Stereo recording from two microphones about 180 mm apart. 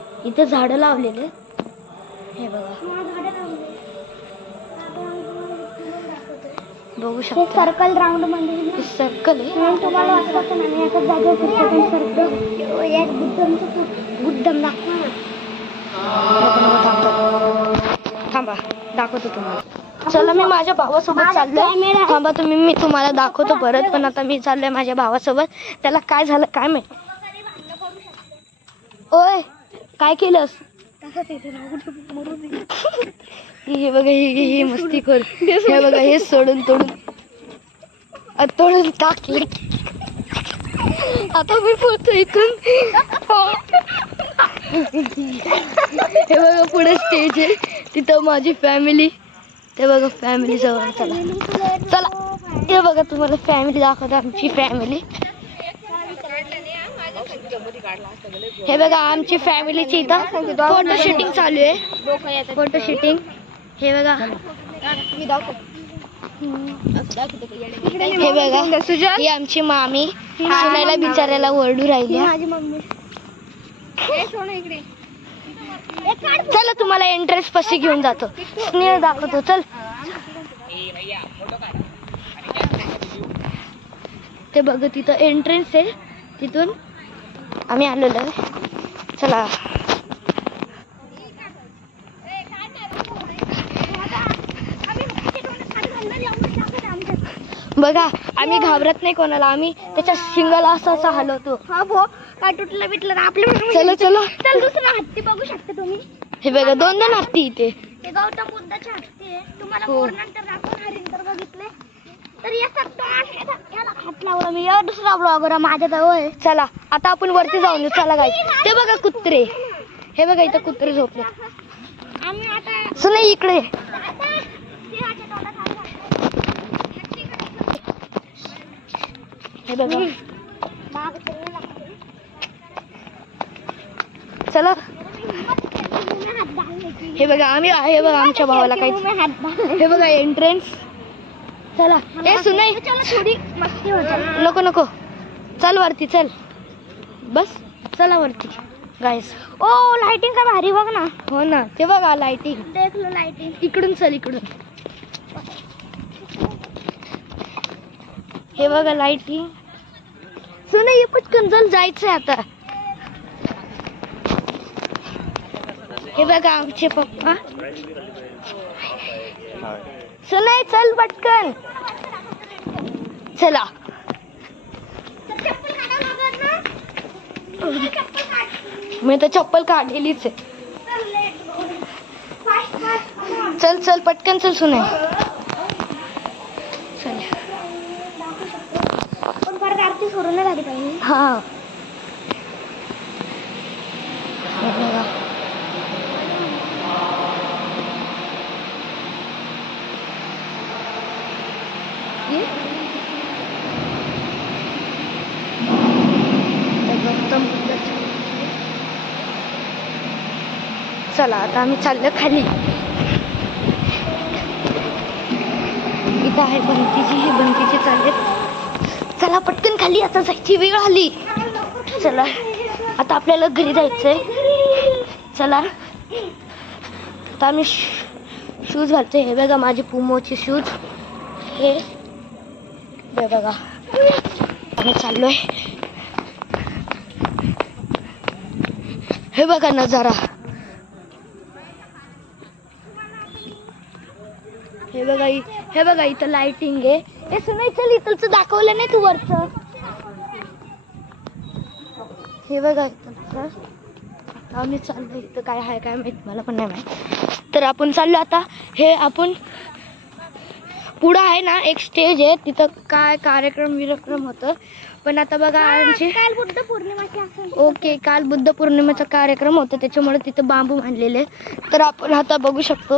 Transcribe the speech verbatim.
इथे झाडं लावलेले हे बघा, बघू शकता. सर्कल राउंड मध्ये सर्कल आहे. तुम्हाला वाटतं ना मी आता जागेवर फिरतो सर्कल एक बुद्धमचं बुद्धम दाखवा ना. थांबा दाखवतो तुम्हाला. चला मी माझ्या भावासोबत चाललोय. थांबा तुम्ही मी तुम्हाला दाखवतो परत. पण आता मी चाललोय माझ्या भावासोबत. त्याला काय झालं काय माहिती. ओय काय केलंस. हे बघा हे हे मस्ती कर. हे बघा हे सोडून तोडून तोडून टाकले. आता मी पोहतो इथून. हे बघा पुढे स्टेज आहे तिथं माझी फॅमिली. ते बघा फॅमिली जवळ. चला चला हे बघा तुम्हाला फॅमिली दाखवते आमची फॅमिली. हे बघा आमची फॅमिलीची इथं फोटो शूटिंग चालू आहे. फोटो शूटिंग हे बघा. हे बघा ही आमची मामी सुनायला बिचारायला ओरडू राहिली. चला तुम्हाला एंट्रेन्स पाशी घेऊन जातो. स्नेह दाखवतो. चल ते बघ तिथं एंट्रेन्स आहे. तिथून आम्ही आलेलो आहे. चला बघा आम्ही घाबरत नाही कोणाला. आम्ही त्याच्या शिंगाला असं असं हलवतो. हा भो काय तुटलं बिटलं ना आपल्या. चला चला चल दुसरा हत्ती बघू शकता तुम्ही. हे बघा दोन दोन हत्ती इथे. हे गौतम बुद्धाची हत्ती आहे. तुम्हाला नंतर आपण हरिण तर बघितले तर याचा याला हात लावला मी. या दुसरा ब्लॉगर माझ्या जवळ आहे. चला आता आपण वरती जाऊन येऊ. चला गाईस. ते बघा कुत्रे. हे बघा इथं कुत्रे झोपले. आम्ही आता सुने इकडे. हे बघा चला. हे बघा आम्ही हे बघा आमच्या भावाला काही. हे बघा एंट्रेन्स. चला ए सुनाई थोडी मस्ती होती. नको नको चल वरती चल. बस चला वरती गाईस. ओ लाइटिंग का भारी बघ ना. हो ना ते बघा लाइटिंग. देख लो लाइटिंग. इकडून चल इकडून. हे बघा लाइटिंग. सुने ये पटकन चल जायचंय आता. हे बघा आमचे पप्पा. सुनाई चल पटकन. चला मी तर चप्पल काढलेलीच आहे. चल चल पटकन चल सुनाई. चल पण परत आरती सोडून नाही झाली पाहिजे. हा चला आता आम्ही चाललो खाली. इथं आहे बनतीची. ही बनतीची चालले. चला पटकन खाली. आता जायची वेळ आली. चला आता आपल्याला घरी जायचंय. चला आता आम्ही शूज घालतोय. हे बघा माझे पुमोचे शूज. हे बघा आम्ही चाललोय. हे बघा नजारा. हे बघा हे बघा इथं लाइटिंग आहे. हे सुनाई चल इथलच दाखवलं नाही तू वरचं. हे बघा इथं आम्ही चाललो. इथं काय आहे काय माहित मला पण नाही माहित. तर आपण चाललो आता. हे आपण पुढं आहे ना एक स्टेज आहे. तिथं काय कार्यक्रम विरक्रम होतं. पण आता बघा आमची काल बुद्ध पौर्णिमाची. ओके काल बुद्ध पौर्णिमेचा कार्यक्रम होता त्याच्यामुळे तिथं बांबू बांधलेले. तर आपण आता बघू शकतो.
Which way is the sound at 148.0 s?
60° left (ahead or behind).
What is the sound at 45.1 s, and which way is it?
Speech, 25° left (ahead or behind).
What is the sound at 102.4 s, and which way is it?
Speech, 35° left (ahead or behind).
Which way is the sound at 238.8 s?
5° left (ahead or behind).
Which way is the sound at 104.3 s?
45° left (ahead or behind).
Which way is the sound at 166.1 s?
55° left (ahead or behind).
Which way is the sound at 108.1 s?
60° left (ahead or behind).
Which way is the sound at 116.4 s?
10° left (ahead or behind).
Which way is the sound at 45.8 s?
5° left (ahead or behind).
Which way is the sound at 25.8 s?
15° left (ahead or behind).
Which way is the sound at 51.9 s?
5° left (ahead or behind).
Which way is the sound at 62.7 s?
65° left (ahead or behind).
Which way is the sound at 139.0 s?
40° right (ahead or behind).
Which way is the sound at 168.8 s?
60° left (ahead or behind).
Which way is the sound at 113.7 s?
40° right (ahead or behind).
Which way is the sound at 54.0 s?
45° left (ahead or behind).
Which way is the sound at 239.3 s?
5° right (ahead or behind).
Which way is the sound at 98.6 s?
30° left (ahead or behind).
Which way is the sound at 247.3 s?
40° left (ahead or behind).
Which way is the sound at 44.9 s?
40° left (ahead or behind).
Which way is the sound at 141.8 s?
65° left (ahead or behind).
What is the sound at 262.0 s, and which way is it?
Speech, 25° left (ahead or behind).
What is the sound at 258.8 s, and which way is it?
A woman's voice, 30° left (ahead or behind).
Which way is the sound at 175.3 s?
55° left (ahead or behind).